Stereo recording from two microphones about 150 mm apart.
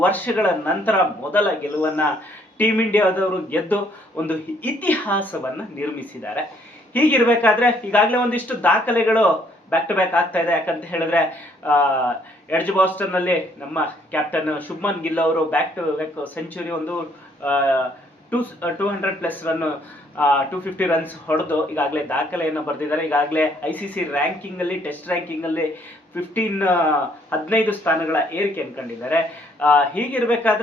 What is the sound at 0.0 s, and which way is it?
Speech, 10° left (ahead or behind).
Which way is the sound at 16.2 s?
10° left (ahead or behind).